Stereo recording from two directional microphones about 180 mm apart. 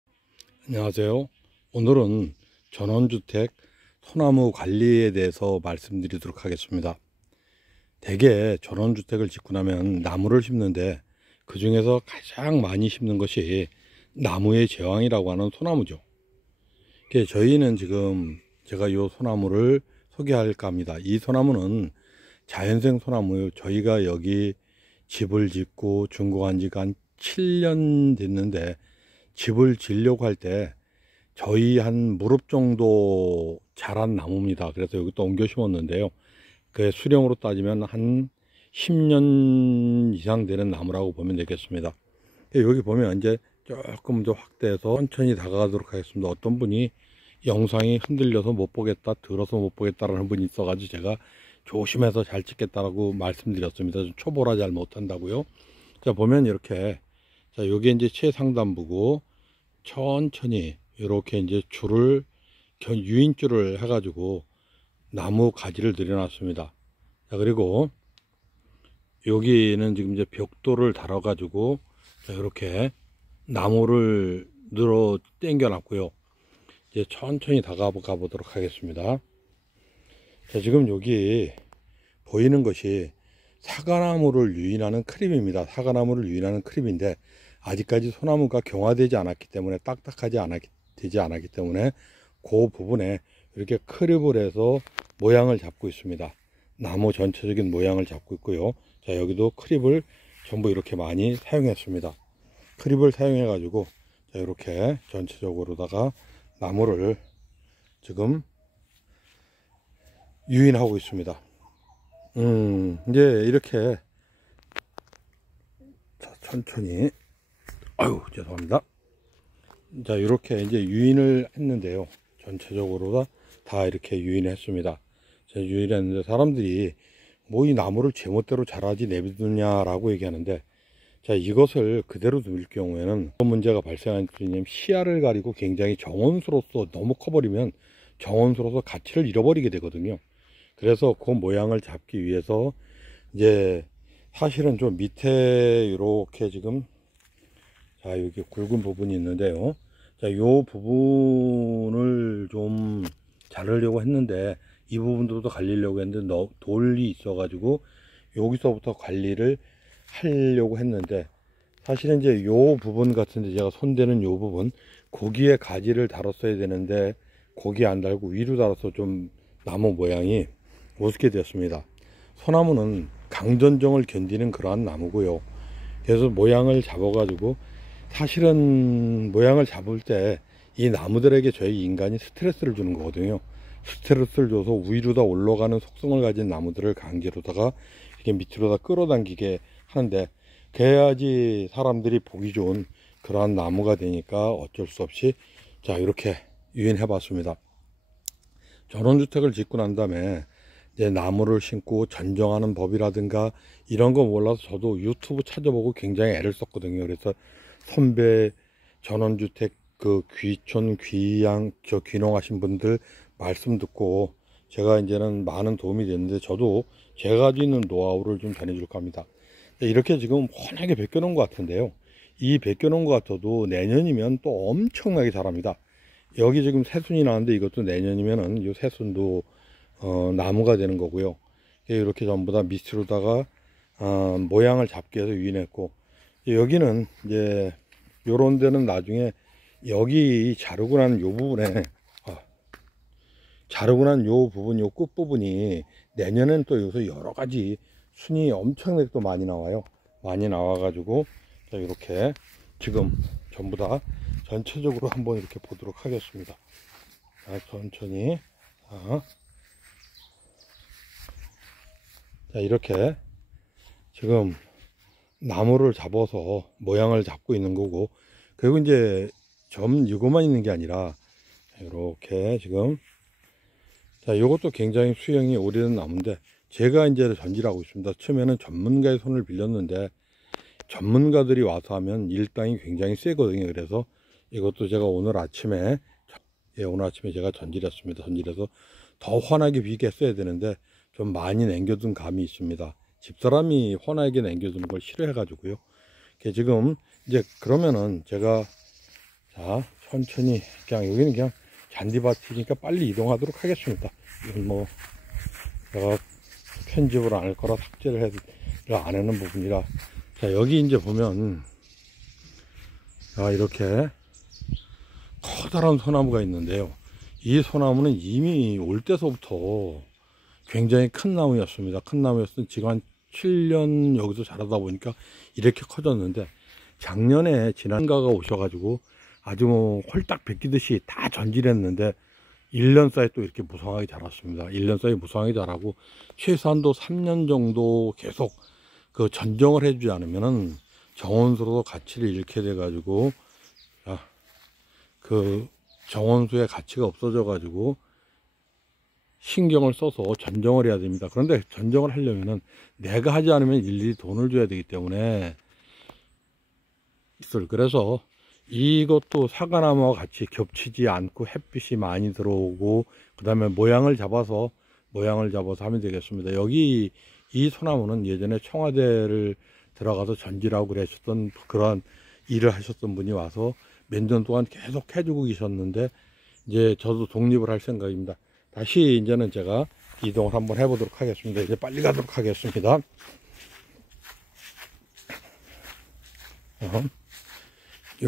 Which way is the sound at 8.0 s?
Centre (ahead or behind).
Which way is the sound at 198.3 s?
Centre (ahead or behind).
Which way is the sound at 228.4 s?
5° left (ahead or behind).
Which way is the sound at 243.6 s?
Centre (ahead or behind).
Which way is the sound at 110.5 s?
Centre (ahead or behind).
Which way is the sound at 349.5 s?
5° left (ahead or behind).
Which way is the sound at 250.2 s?
5° right (ahead or behind).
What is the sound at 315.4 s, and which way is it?
Speech, 5° right (ahead or behind).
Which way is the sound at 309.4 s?
10° right (ahead or behind).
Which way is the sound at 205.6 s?
5° left (ahead or behind).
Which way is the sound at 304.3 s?
15° right (ahead or behind).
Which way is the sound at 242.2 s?
Centre (ahead or behind).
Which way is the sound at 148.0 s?
Centre (ahead or behind).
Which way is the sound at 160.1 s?
Centre (ahead or behind).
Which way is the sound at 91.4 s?
5° right (ahead or behind).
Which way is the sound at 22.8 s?
5° right (ahead or behind).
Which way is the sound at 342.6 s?
10° right (ahead or behind).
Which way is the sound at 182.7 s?
10° left (ahead or behind).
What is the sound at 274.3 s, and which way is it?
Speech, centre (ahead or behind).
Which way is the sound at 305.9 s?
Centre (ahead or behind).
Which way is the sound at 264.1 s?
5° right (ahead or behind).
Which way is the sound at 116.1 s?
15° left (ahead or behind).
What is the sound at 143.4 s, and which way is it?
Speech, 5° right (ahead or behind).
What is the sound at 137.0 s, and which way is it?
Speech, 10° left (ahead or behind).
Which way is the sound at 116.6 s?
20° left (ahead or behind).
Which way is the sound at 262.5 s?
5° right (ahead or behind).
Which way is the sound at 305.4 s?
15° right (ahead or behind).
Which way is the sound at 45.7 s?
5° left (ahead or behind).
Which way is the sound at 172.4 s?
Centre (ahead or behind).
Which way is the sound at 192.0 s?
10° right (ahead or behind).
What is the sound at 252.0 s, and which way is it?
Speech, 5° right (ahead or behind).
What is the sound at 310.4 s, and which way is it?
Speech, centre (ahead or behind).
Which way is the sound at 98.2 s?
5° right (ahead or behind).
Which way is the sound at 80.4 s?
5° left (ahead or behind).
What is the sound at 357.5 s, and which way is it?
Speech, 5° left (ahead or behind).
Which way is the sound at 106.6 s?
10° right (ahead or behind).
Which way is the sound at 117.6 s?
5° left (ahead or behind).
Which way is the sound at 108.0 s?
Centre (ahead or behind).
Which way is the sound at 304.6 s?
10° left (ahead or behind).